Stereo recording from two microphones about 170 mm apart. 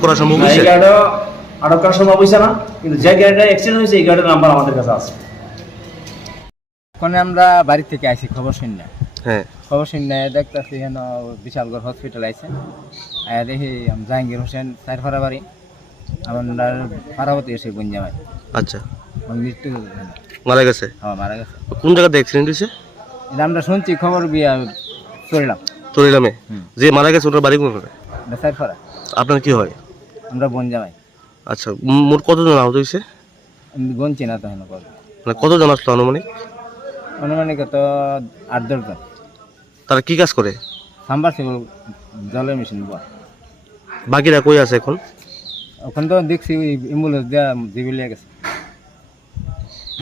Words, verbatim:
করা সম্ভব হয়েছে? এই গাড়িটা আটক করা সম্ভব হয়েছে না, কিন্তু যে গাড়িটা অ্যাক্সিডেন্ট হয়েছে এই গাড়ির নাম্বার আমাদের কাছে আছে। ওখানে আমরা বাড়ি থেকে আসি খবর শুনি না, হ্যাঁ খবর শুনি না দেখতেছি এখানে বিশালগড় হসপিটাল আছে, আর দেখি জাহাঙ্গীর হোসেন চারফাড়া বাড়ি আমরা পারাবতী এসে বঞ্জামাই। আচ্ছা, মৃত্যু মারা গেছে? হ্যাঁ মারা গেছে। কোন জায়গাতে অ্যাক্সিডেন্ট হয়েছে? এটা আমরা শুনছি খবর বিয়া চলিলাম চলিলামে। যে মারা গেছে ওনার বাড়ি কোন? চারফাড়া। আপনার কি হয়? আমরা বঞ্জামাই। আচ্ছা, মোট কতজন আহত হয়েছে? গনছি না তো এখন মানে কতজন আসলো আনুমানিক? আনুমানিক তো আট দশজন। তারা কি কাজ করে? সাবমার্সিবল জলের মেশিন। বাকিরা কই আছে এখন? ওখান তো দেখছি অ্যাম্বুলেন্স দেওয়া জিবিলিয়া গেছে।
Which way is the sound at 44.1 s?
5° left (ahead or behind).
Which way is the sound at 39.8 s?
5° left (ahead or behind).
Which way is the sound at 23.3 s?
35° left (ahead or behind).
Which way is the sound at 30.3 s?
35° left (ahead or behind).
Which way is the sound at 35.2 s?
5° left (ahead or behind).